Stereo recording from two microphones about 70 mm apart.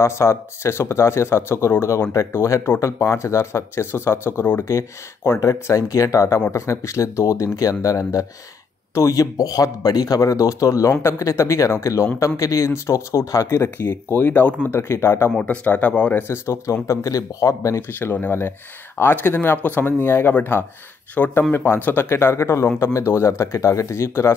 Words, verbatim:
सात छः सौ पचास या सात सौ करोड़ का कॉन्ट्रैक्ट वो है। टोटल पाँच हज़ार छः सौ सात सौ करोड़ के कॉन्ट्रैक्ट साइन किए हैं टाटा मोटर्स ने पिछले दो दिन के अंदर अंदर। तो ये बहुत बड़ी खबर है दोस्तों। लॉन्ग टर्म के लिए तभी कह रहा हूँ कि लॉन्ग टर्म के लिए इन स्टॉक्स को उठा के रखिए, कोई डाउट मत रखिए। टाटा मोटर्स, टाटा पावर, ऐसे स्टॉक्स लॉन्ग टर्म के लिए बहुत बेनिफिशियल होने वाले हैं। आज के दिन में आपको समझ नहीं आएगा, बट हाँ शॉर्ट टर्म में पाँच सौ तक के टारगेट और लॉन्ग टर्म में दो हज़ार तक के टारगेट अचीव करा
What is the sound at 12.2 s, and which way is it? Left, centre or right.
Speech, left.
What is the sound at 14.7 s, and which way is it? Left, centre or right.
Speech, left.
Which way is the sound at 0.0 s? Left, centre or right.
Left.